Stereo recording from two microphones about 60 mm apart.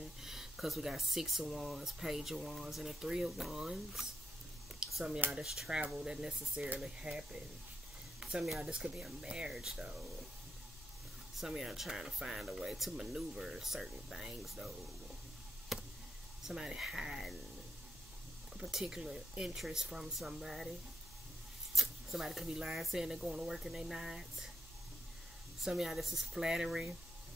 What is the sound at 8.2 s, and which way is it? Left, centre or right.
Sizzle, centre.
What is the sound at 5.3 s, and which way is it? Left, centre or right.
Speech, centre.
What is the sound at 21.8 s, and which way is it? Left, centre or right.
Speech, centre.